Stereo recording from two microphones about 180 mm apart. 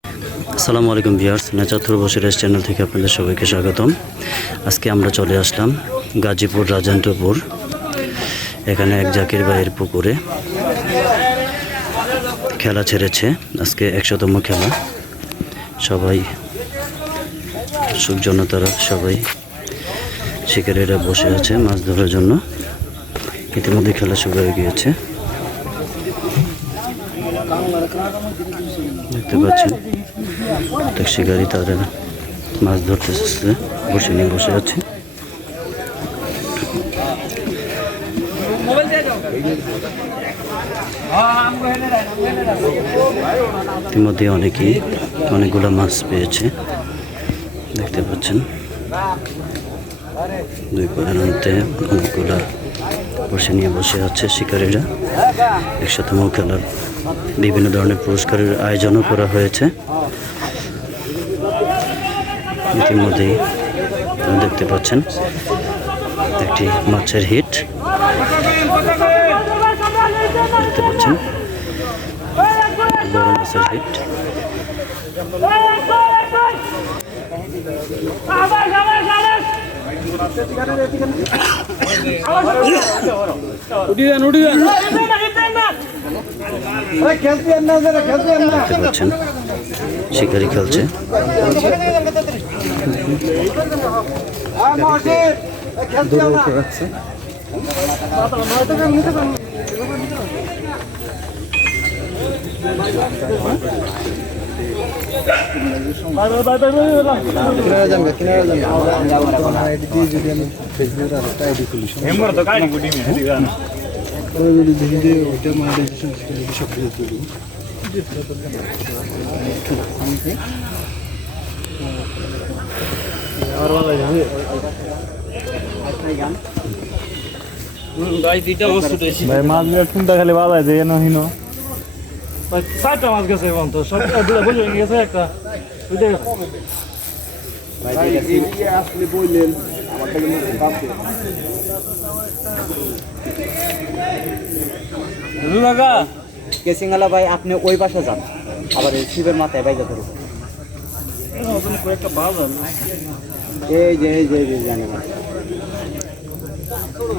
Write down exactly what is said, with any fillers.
আসসালামু আলাইকুম viewers, nature through বসিরাজ channel থেকে আপনাদের সবাইকে স্বাগতম। আজকে আমরা চলে আসলাম গাজীপুর রাজেন্দ্রপুর, এখানে এক জাকির ভাইয়ের পুকুরে খেলা ছেড়েছে। আজকে একশোতম খেলা, সবাই সুখজনতারা সবাই শিকারীরা বসে আছে মাছ ধরার জন্য। ইতিমধ্যে খেলা শুরু হয়ে গিয়েছে, দেখতে পাচ্ছেন প্রত্যেক শিকারী তারা মাছ ধরতে বসে নিয়ে বসে আছে। ইতিমধ্যে অনেকেই অনেকগুলো মাছ পেয়েছে, দেখতে পাচ্ছেন দুই পায়ের মধ্যে অনেকগুলা বসে নিয়ে বসে আছে শিকারীরা। একশোতম খেলার বিভিন্ন ধরনের পুরস্কারের আয়োজনও করা হয়েছে। ইতিমধ্যেই দেখতে পাচ্ছেন একটি মাছের হিট, দেখতে পাচ্ছেন বড় মাছের হিট। দেখতে পাচ্ছেন শিকারি খেলছে। মাছ কোনটা খালি বাজায় যে হিনো চারটা মাছ গেছে, সব বসে গেছে একটা কেসিংলা ভাই আপনি ওই পাশে যান, আবার শিবের মাথায় বাইজা ধরুন। এই যে এই যে জানি না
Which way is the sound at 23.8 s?
5° left (ahead or behind).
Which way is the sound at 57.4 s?
Centre (ahead or behind).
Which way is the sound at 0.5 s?
Centre (ahead or behind).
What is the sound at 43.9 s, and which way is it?
Speech, 5° left (ahead or behind).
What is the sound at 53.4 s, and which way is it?
Speech, 10° left (ahead or behind).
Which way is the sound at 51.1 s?
5° left (ahead or behind).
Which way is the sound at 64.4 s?
5° left (ahead or behind).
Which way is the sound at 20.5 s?
5° left (ahead or behind).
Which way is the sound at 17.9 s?
5° left (ahead or behind).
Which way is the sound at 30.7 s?
5° left (ahead or behind).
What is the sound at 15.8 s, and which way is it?
Speech, centre (ahead or behind).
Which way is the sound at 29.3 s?
5° left (ahead or behind).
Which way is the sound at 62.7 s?
35° right (ahead or behind).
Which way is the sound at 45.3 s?
Centre (ahead or behind).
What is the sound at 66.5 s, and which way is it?
Speech, 5° left (ahead or behind).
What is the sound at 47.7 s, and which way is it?
Speech, centre (ahead or behind).